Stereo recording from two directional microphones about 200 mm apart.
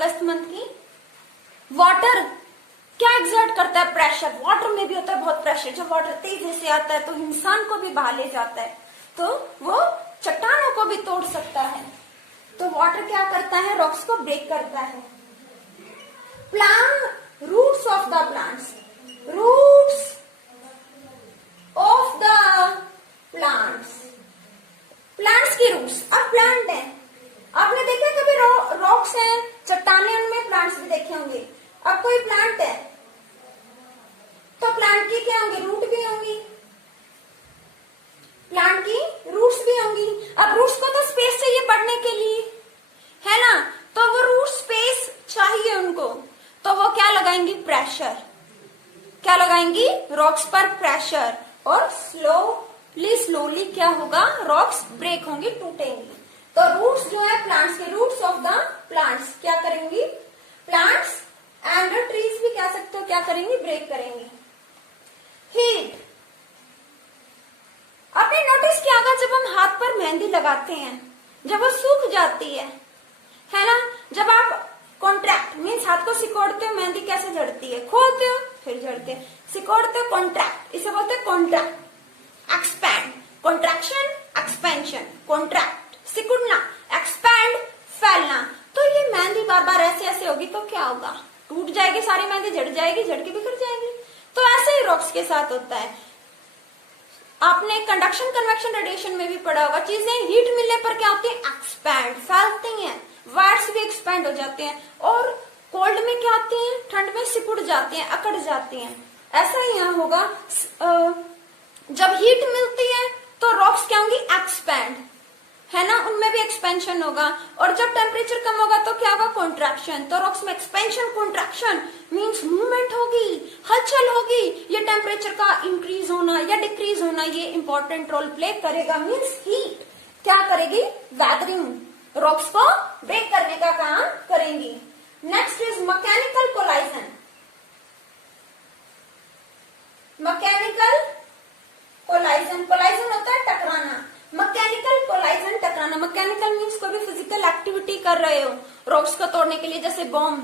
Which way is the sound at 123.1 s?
Centre (ahead or behind).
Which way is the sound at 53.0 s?
15° right (ahead or behind).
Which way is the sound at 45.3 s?
Centre (ahead or behind).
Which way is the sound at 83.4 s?
5° right (ahead or behind).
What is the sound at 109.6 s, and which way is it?
A woman's voice, 15° right (ahead or behind).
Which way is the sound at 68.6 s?
15° right (ahead or behind).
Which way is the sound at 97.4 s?
Centre (ahead or behind).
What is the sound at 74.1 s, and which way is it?
A woman's voice, 5° right (ahead or behind).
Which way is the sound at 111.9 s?
Centre (ahead or behind).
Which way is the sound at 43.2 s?
Centre (ahead or behind).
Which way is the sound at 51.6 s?
20° right (ahead or behind).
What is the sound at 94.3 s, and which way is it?
A woman's voice, centre (ahead or behind).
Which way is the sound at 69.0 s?
Centre (ahead or behind).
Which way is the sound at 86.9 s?
Centre (ahead or behind).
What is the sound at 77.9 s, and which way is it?
A woman's voice, 5° right (ahead or behind).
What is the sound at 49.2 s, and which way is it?
A woman's voice, centre (ahead or behind).